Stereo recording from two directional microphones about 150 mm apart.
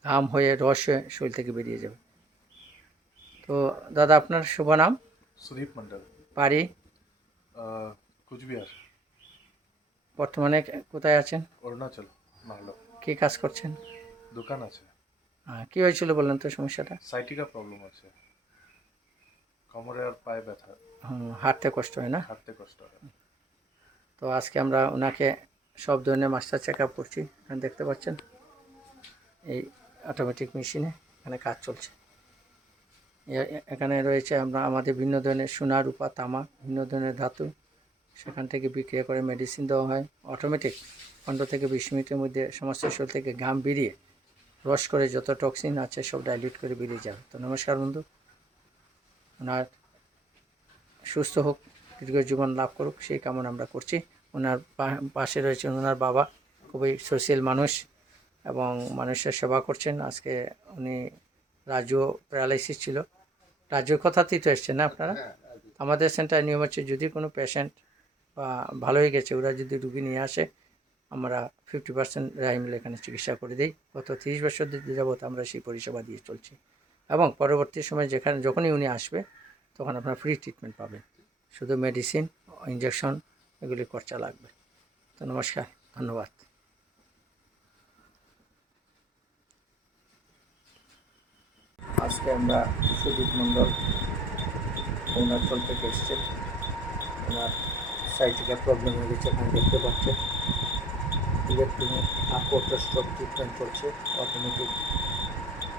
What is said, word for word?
ঘাম হয়ে রস হয়ে শরীর থেকে বেরিয়ে যাবে। তো দাদা আপনার শুভ নাম? সুদীপ মণ্ডল, বাড়ি কুচবিহার। বর্তমানে কোথায় আছেন? অরুণাচল, মালদা। কী কাজ করছেন? দোকান আছে। হ্যাঁ, কী হয়েছিল বললেন তো সমস্যাটা? সাইটিকা প্রবলেম আছে, কোমরে আর পায়ে ব্যথা। হুম, হাঁটতে কষ্ট হয় না? হাঁটতে কষ্ট হয়। তো আজকে আমরা ওনাকে সব ধরনের মাস্টার চেক আপ করছি। এখানে দেখতে পাচ্ছেন এই অটোমেটিক মেশিনে এখানে কাজ চলছে। এখানে রয়েছে আমরা আমাদের ভিন্ন ধরনের সোনা, রূপা, তামা, ভিন্ন ধরনের ধাতু, সেখান থেকে বিক্রিয়া করে মেডিসিন দেওয়া হয়। অটোমেটিক পনেরো থেকে বিশ মিনিটের মধ্যে সমস্ত শরীর থেকে ঘাম বেরিয়ে রস করে যত টক্সিন আছে সব ডাইলিউট করে বেরিয়ে যাবে। তো নমস্কার বন্ধু, ওনার সুস্থ হোক, দীর্ঘ জীবন লাভ করুক সেই কামনা আমরা করছি। ওনার পাশে রয়েছেন ওনার বাবা, খুবই সোশ্যাল মানুষ এবং মানুষের সেবা করছেন। আজকে উনি রাজু প্যারালাইসিস ছিল, রাজুর কথাতেই তো এসছেন না আপনারা? আমাদের সেন্টারে নিয়ম হচ্ছে যদি কোনো পেশেন্ট বা ভালো হয়ে গেছে ওরা যদি রুগী নিয়ে আসে আমরা ফিফটি পার্সেন্ট রেহাই মিলে এখানে চিকিৎসা করে দিই। গত তিরিশ বছর যাবৎ আমরা সেই পরিষেবা দিয়ে চলছি এবং পরবর্তী সময় যেখানে যখনই উনি আসবে তখন আপনার ফ্রি ট্রিটমেন্ট পাবেন, শুধু মেডিসিন, ইঞ্জেকশন এগুলি খরচা লাগবে। তো নমস্কার, ধন্যবাদ। আজকে আমরা সুদীপ মণ্ডল অরুণাচল থেকে এসছে, ওনার সাইটিকা প্রবলেম হয়ে গেছে। এখানে দেখতে পাচ্ছেন ইলেকট্রনিক আপোর্টার স্ট্রোক ট্রিটমেন্ট করছে, অটোমেটিক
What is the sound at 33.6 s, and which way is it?
Speech, 20° right (ahead or behind).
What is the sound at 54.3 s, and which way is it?
Speech, 10° right (ahead or behind).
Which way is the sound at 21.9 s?
30° right (ahead or behind).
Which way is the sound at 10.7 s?
30° right (ahead or behind).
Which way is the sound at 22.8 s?
20° left (ahead or behind).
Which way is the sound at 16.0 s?
20° right (ahead or behind).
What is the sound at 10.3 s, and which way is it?
Speech, 15° right (ahead or behind).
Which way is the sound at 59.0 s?
25° right (ahead or behind).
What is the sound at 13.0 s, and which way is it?
Speech, 15° right (ahead or behind).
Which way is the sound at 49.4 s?
25° right (ahead or behind).